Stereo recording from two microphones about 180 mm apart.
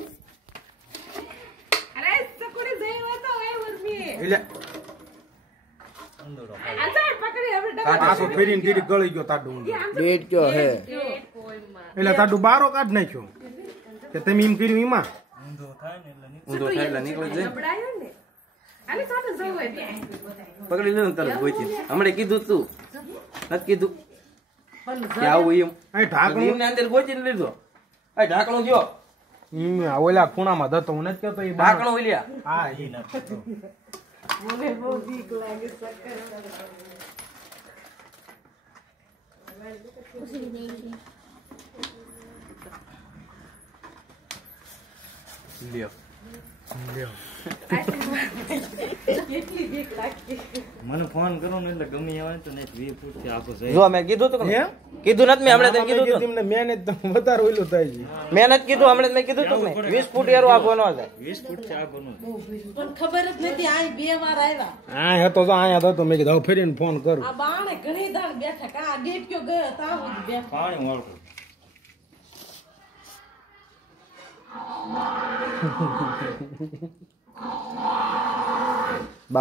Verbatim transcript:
ગળી ગયો તાડું ડેટ કયો હે એટલે તાડું બારો કાઢ નાખ્યો કે તમે એમ કર્યું એમાં ઊંધો થાય ને એટલે ઊંધો થાય એટલે નીકળી જાય ને આલે તો તો જવું હે પકડી લે તરત ગોઈથી હમણે કીધું તું નત કીધું કે આવું એમ આ ઢાકણું ને અંદર ગોચીને લીધો આ ઢાકણું જો ઈમ ઓલા ખૂણામાં દતો હું નત કહેતો ઈ ઢાકણું ઓલ્યા હા ઈ નત મને બહુ બીક લાગે સકર ઉસી દેંગે લ્યો લ્યો કેટલી બીક લાગતી મને ફોન કરો ને એટલે ગમે આવે તો ને વીસ ફૂટ થી આખો જાય જો મે કીધું તો હે કીધું નત મે હમણે તને કીધું તો તમને મેને તો વધારે ઓઈલો થાય છે મહેનત કીધું હમણે મે કીધું તમને વીસ ફૂટ એરો આખો ન જાય વીસ ફૂટ થી આખો ન પણ ખબર જ નથી આ બે વાર આવ્યા આ હતો તો આયા હતો મે કીધું ફેરીને ફોન કરું આ બાણે ઘણી દાણ બેઠા કા ડેટ કયો ગયો તા બે પાણી વાળો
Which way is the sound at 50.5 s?
70° left (ahead or behind).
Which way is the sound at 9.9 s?
35° left (ahead or behind).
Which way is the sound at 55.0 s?
5° right (ahead or behind).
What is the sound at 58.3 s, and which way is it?
A man's voice, 10° right (ahead or behind).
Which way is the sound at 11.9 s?
15° right (ahead or behind).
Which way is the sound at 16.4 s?
Centre (ahead or behind).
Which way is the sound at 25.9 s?
15° right (ahead or behind).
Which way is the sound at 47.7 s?
5° right (ahead or behind).